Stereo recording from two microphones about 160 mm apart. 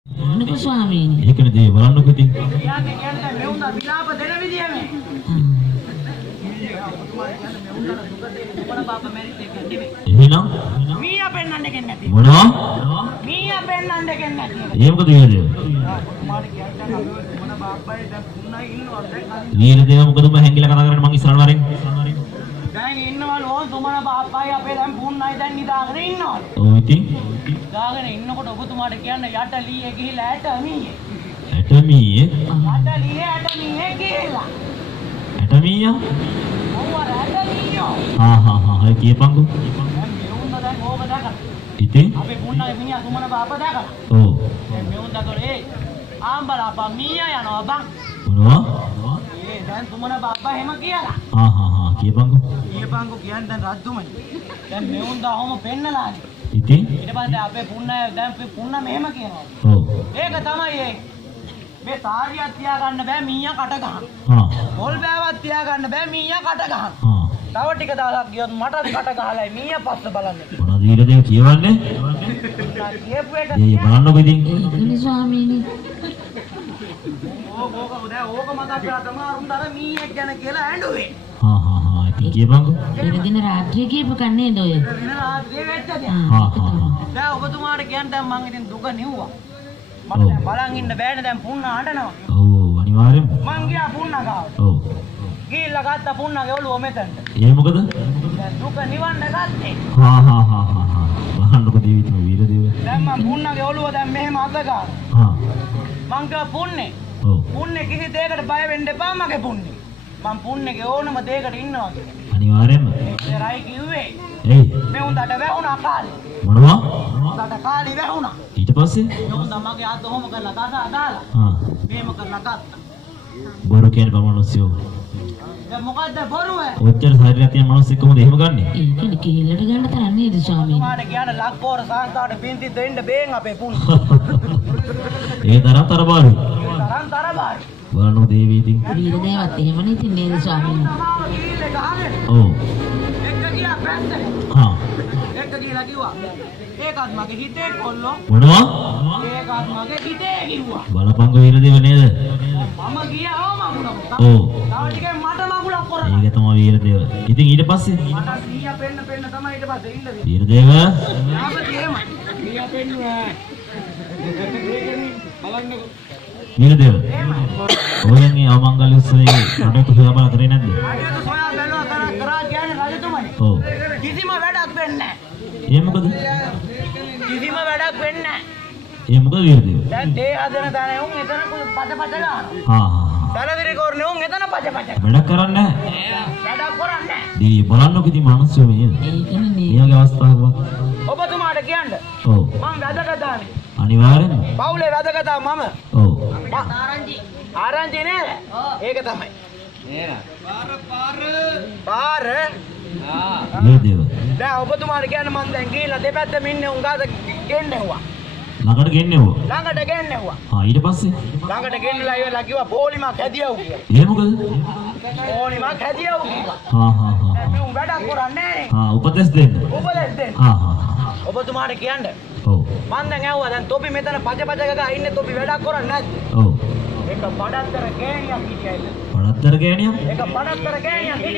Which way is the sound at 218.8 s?
25° left (ahead or behind).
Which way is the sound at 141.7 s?
20° right (ahead or behind).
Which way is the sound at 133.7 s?
30° left (ahead or behind).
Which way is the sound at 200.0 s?
40° right (ahead or behind).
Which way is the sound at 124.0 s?
30° left (ahead or behind).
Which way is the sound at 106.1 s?
Centre (ahead or behind).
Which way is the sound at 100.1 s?
20° left (ahead or behind).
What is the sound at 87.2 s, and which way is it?
Speech, 15° right (ahead or behind).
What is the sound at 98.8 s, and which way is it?
A man's voice, 10° left (ahead or behind).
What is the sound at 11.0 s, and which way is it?
A woman's voice, 10° left (ahead or behind).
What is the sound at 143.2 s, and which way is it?
Vehicle, 20° right (ahead or behind).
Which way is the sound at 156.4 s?
40° left (ahead or behind).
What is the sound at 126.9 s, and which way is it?
A man's voice, 35° left (ahead or behind).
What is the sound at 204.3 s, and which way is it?
Speech, centre (ahead or behind).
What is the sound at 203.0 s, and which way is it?
Speech, 35° right (ahead or behind).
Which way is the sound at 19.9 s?
30° left (ahead or behind).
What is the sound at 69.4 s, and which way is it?
Speech, 10° left (ahead or behind).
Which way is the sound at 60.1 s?
20° right (ahead or behind).